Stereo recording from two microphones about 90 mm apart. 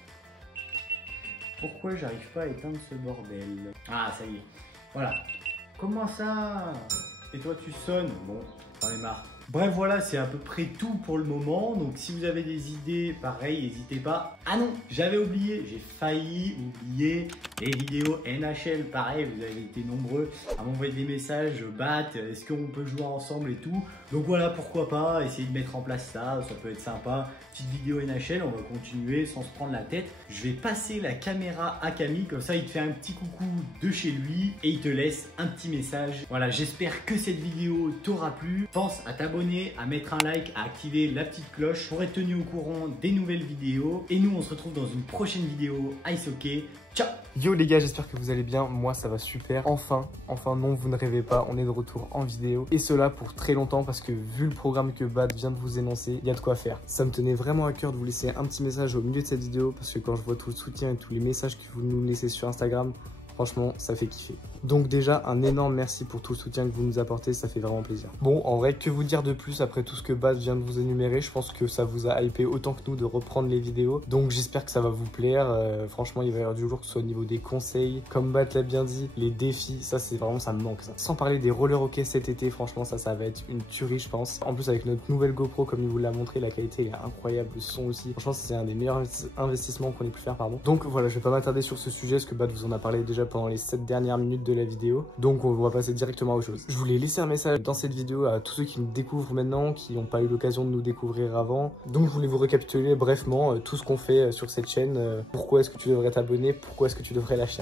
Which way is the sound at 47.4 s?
20° left (ahead or behind).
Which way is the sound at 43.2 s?
10° right (ahead or behind).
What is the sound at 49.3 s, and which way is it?
Speech, 40° left (ahead or behind).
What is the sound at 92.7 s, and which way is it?
Speech, 35° left (ahead or behind).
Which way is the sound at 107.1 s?
15° left (ahead or behind).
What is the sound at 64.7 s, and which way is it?
Speech, 40° left (ahead or behind).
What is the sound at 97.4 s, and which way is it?
Speech, 55° left (ahead or behind).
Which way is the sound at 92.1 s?
45° left (ahead or behind).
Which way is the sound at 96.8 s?
70° left (ahead or behind).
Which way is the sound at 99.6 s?
55° left (ahead or behind).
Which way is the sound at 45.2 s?
10° right (ahead or behind).